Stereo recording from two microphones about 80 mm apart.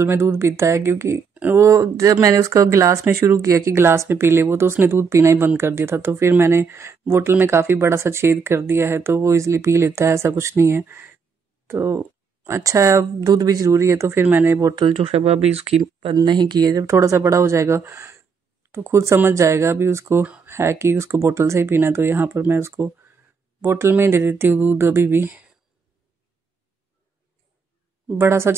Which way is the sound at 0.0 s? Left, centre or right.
Right.